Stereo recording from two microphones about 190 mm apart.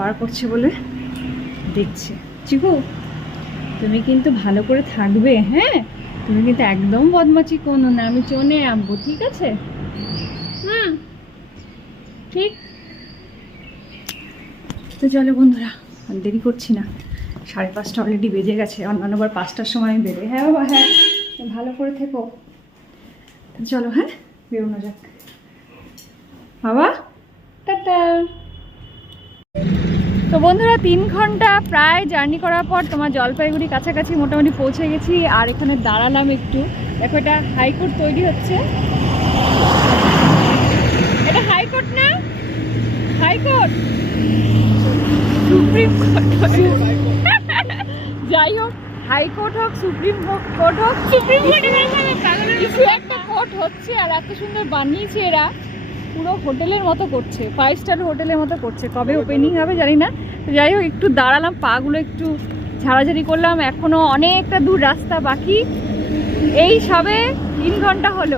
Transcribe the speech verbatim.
পার করছে বলে দেখছে। চিকু তুমি কিন্তু ভালো করে থাকবে, হ্যাঁ তুমি কিন্তু একদম বদমাচি কোনো না, আমি চলে আসবো, ঠিক আছে? হুম ঠিক। তো চলো বন্ধুরা, দেরি করছি না, সাড়ে পাঁচটা অলরেডি বেজে গেছে, অন্যান্যবার পাঁচটার সময় আমি বেরোই। হ্যাঁ বাবা হ্যাঁ, ভালো করে থেকো। চলো হ্যাঁ বেরোনো যাক বাবা, টাটা। তো বন্ধুরা তিন ঘন্টা প্রায় জার্নি করার পর তোমার জলপাইগুড়ি কাছাকাছি মোটামুটি পৌঁছে গেছি। আর এখানে দাঁড়ালাম একটু, দেখো এটা হাইকোর্ট তৈরি হচ্ছে। এটা হাইকোর্ট না, হাইকোর্ট সুপ্রিম কোর্ট, যাই হোক হাইকোর্ট হোক সুপ্রিম কোর্ট হোক, সুপ্রিম কিছু একটা কোর্ট হচ্ছে। আর এত সুন্দর বানিয়েছে এরা, পুরো হোটেলের মতো করছে, ফাইভ স্টার হোটেলের মতো করছে। কবে ওপেনিং হবে জানি না। যাই হোক একটু দাঁড়ালাম, পাগুলো একটু ঝাড়াঝাড়ি করলাম, এখনো অনেকটা দূর রাস্তা বাকি। এই সবে তিন ঘন্টা হলো।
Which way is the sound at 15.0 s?
10° left (ahead or behind).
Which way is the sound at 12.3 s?
50° left (ahead or behind).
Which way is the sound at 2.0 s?
55° left (ahead or behind).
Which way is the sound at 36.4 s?
40° right (ahead or behind).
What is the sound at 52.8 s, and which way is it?
Speech, 25° left (ahead or behind).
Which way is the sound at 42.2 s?
60° left (ahead or behind).